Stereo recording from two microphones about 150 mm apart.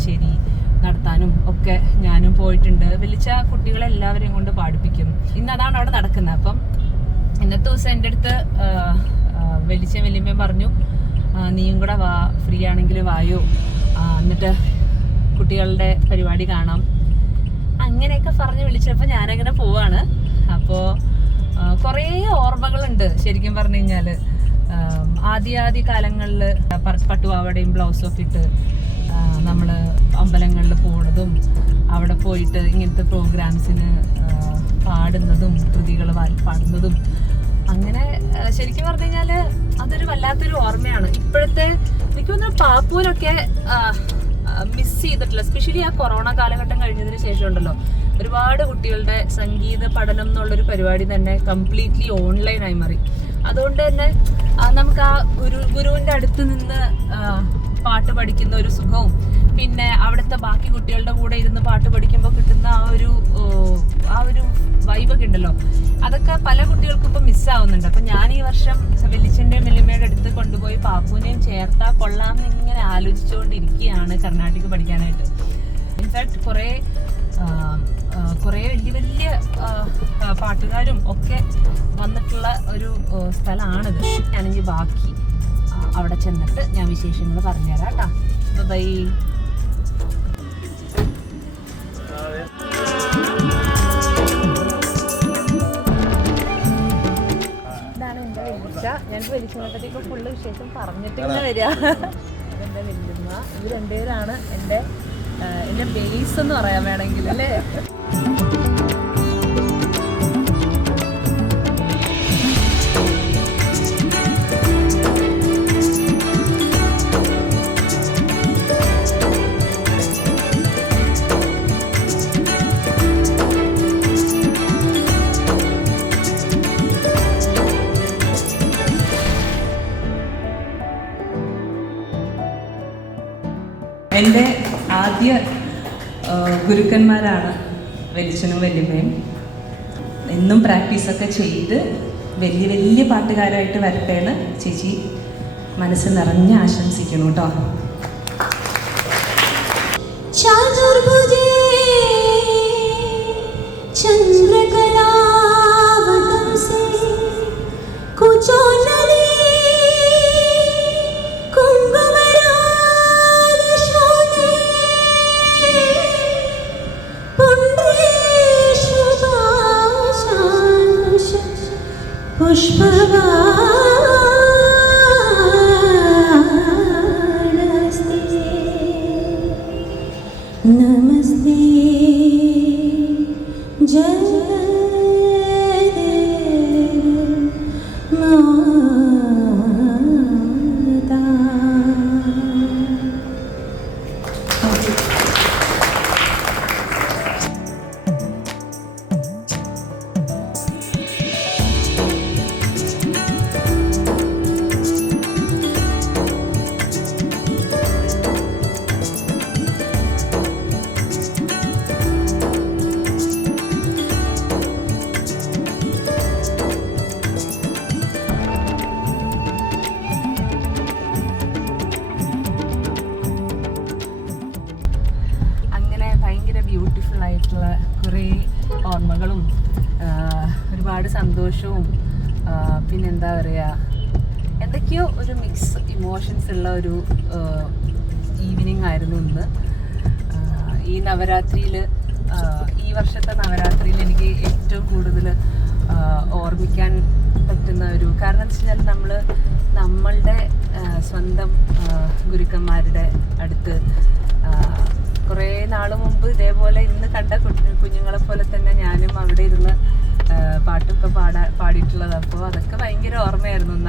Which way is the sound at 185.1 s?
20° right (ahead or behind).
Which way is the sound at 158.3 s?
20° right (ahead or behind).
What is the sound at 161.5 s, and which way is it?
Music, 20° right (ahead or behind).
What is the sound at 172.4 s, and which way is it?
Music, 20° right (ahead or behind).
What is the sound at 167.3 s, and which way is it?
Music, 20° right (ahead or behind).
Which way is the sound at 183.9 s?
20° right (ahead or behind).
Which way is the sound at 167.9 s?
25° right (ahead or behind).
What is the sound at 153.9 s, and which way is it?
Music, 20° right (ahead or behind).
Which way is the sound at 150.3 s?
20° right (ahead or behind).